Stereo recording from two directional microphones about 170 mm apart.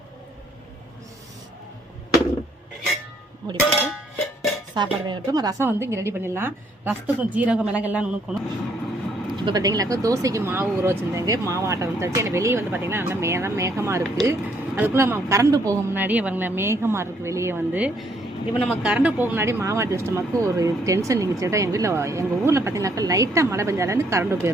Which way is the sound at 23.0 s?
20° right (ahead or behind).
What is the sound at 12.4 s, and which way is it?
Speech, 15° right (ahead or behind).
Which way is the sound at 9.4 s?
25° right (ahead or behind).